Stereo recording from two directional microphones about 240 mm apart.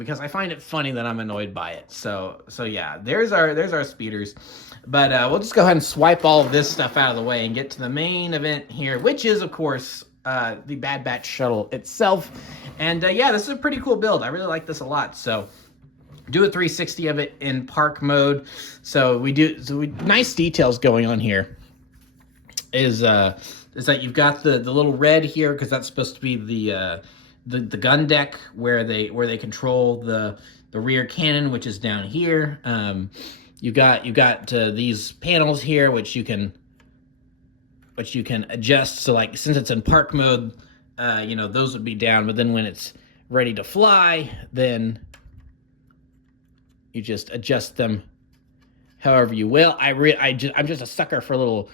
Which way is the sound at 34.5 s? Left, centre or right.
Left.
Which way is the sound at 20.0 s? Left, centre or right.
Centre.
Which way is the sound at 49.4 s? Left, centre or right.
Left.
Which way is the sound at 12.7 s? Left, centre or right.
Centre.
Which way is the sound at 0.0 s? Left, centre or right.
Centre.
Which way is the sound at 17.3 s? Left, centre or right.
Centre.